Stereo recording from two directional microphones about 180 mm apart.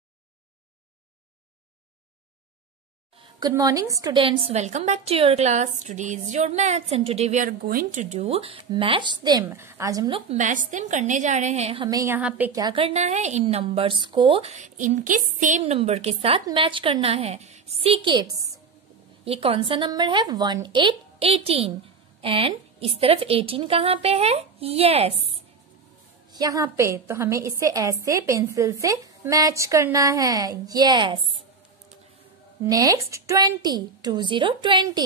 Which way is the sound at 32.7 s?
20° right (ahead or behind).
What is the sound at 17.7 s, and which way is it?
A woman's voice, 30° right (ahead or behind).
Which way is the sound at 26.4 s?
20° right (ahead or behind).